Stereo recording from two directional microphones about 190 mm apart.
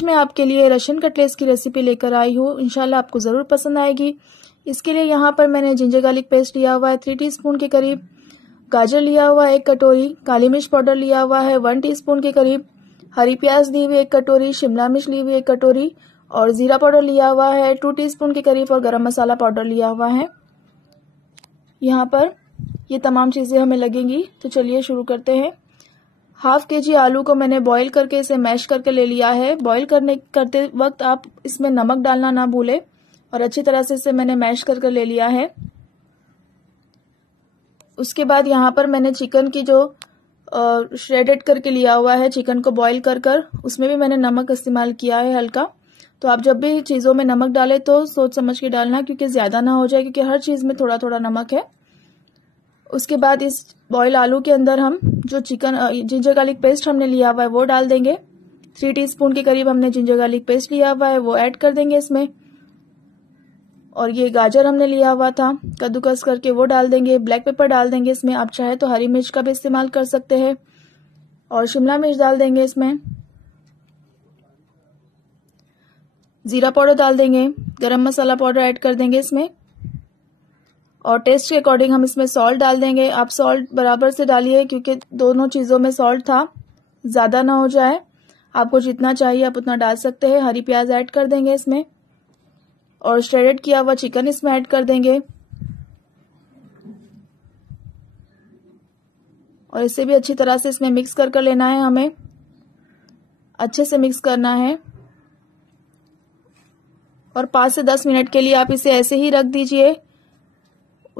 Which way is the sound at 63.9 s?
25° left (ahead or behind).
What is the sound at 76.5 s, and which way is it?
Speech, 25° left (ahead or behind).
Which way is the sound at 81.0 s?
25° left (ahead or behind).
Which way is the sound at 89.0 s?
25° left (ahead or behind).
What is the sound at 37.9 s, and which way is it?
A woman's voice, 25° left (ahead or behind).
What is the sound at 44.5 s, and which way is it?
A woman's voice, 20° left (ahead or behind).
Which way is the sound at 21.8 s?
30° left (ahead or behind).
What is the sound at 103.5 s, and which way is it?
A woman's voice, 25° left (ahead or behind).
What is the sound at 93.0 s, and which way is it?
A woman's voice, 20° left (ahead or behind).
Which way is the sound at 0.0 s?
25° left (ahead or behind).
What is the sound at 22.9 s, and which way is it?
A woman's voice, 25° left (ahead or behind).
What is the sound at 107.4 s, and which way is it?
A woman's voice, 25° left (ahead or behind).